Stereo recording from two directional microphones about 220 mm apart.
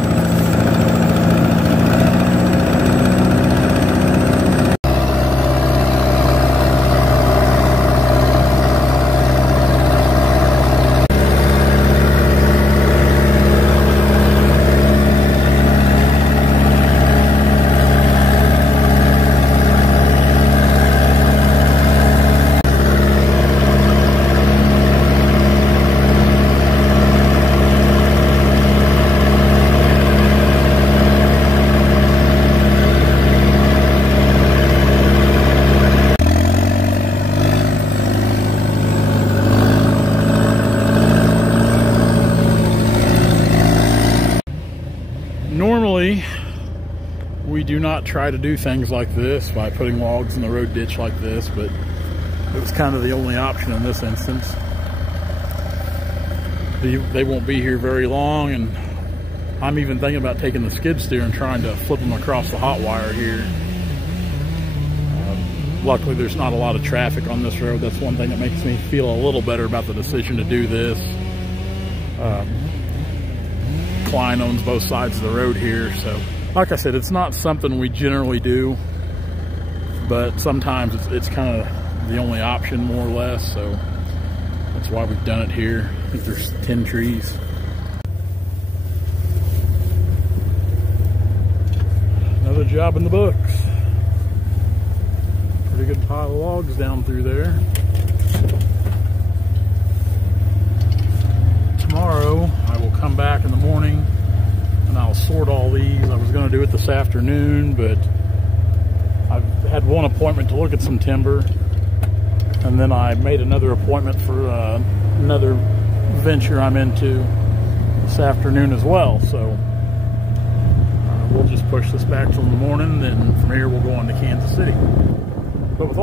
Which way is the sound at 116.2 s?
10° right (ahead or behind).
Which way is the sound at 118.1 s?
10° right (ahead or behind).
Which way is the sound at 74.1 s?
5° right (ahead or behind).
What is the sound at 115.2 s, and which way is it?
A man's voice, 15° left (ahead or behind).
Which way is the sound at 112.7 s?
10° right (ahead or behind).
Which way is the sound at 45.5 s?
Centre (ahead or behind).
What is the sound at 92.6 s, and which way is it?
Speech, centre (ahead or behind).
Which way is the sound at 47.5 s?
Centre (ahead or behind).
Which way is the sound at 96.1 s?
15° left (ahead or behind).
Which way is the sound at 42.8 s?
40° left (ahead or behind).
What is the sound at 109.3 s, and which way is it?
Vehicle, 10° left (ahead or behind).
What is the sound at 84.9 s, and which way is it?
Speech, 5° right (ahead or behind).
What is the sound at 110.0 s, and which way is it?
Speech, 5° right (ahead or behind).